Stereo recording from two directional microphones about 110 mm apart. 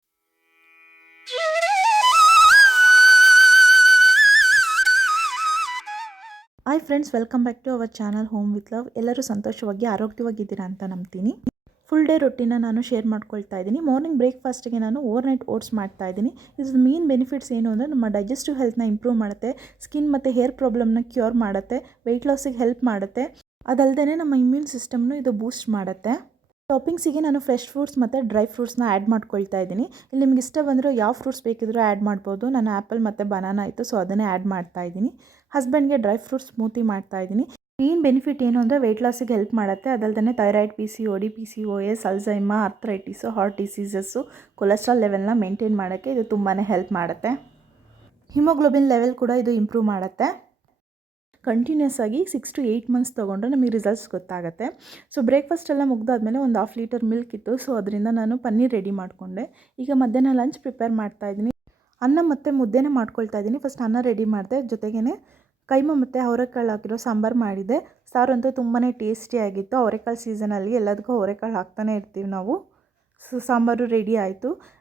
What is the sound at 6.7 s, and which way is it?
A woman's voice, 35° right (ahead or behind).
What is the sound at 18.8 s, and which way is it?
A woman's voice, 25° right (ahead or behind).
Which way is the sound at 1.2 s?
Centre (ahead or behind).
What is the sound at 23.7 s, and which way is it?
Speech, 40° right (ahead or behind).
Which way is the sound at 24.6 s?
40° right (ahead or behind).